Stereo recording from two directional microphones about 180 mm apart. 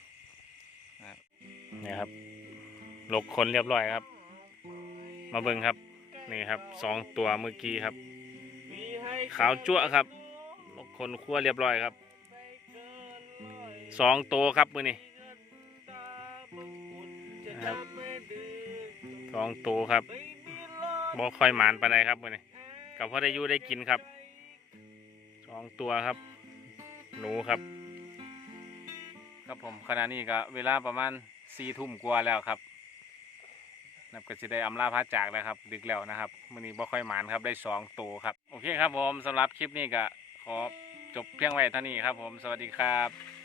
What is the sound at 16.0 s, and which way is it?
Music, 25° right (ahead or behind).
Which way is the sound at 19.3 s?
Centre (ahead or behind).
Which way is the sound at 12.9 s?
40° right (ahead or behind).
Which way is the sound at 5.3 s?
Centre (ahead or behind).